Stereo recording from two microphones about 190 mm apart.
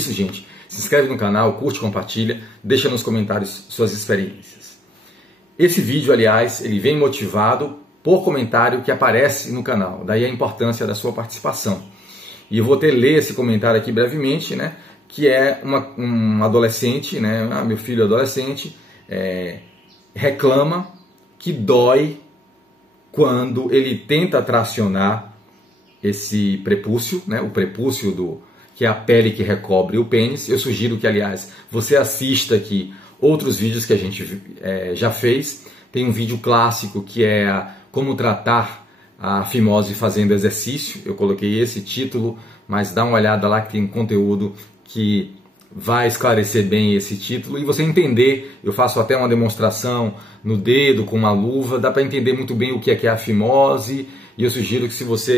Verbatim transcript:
isso, gente. Se inscreve no canal, curte, compartilha, deixa nos comentários suas experiências. Esse vídeo, aliás, ele vem motivado por comentário que aparece no canal, daí a importância da sua participação. E eu vou ter ler esse comentário aqui brevemente, né, que é uma, um adolescente, né, ah, meu filho adolescente, é, reclama que dói quando ele tenta tracionar esse prepúcio, né, o prepúcio do, que é a pele que recobre o pênis. Eu sugiro que, aliás, você assista aqui outros vídeos que a gente é, já fez. Tem um vídeo clássico que é a, como tratar a fimose fazendo exercício. Eu coloquei esse título, mas dá uma olhada lá que tem conteúdo que vai esclarecer bem esse título. E você entender, eu faço até uma demonstração no dedo com uma luva, dá para entender muito bem o que é, que é a fimose. E eu sugiro que se você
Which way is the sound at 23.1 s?
10° left (ahead or behind).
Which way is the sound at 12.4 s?
5° left (ahead or behind).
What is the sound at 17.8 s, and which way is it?
Speech, 10° left (ahead or behind).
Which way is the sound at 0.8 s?
10° left (ahead or behind).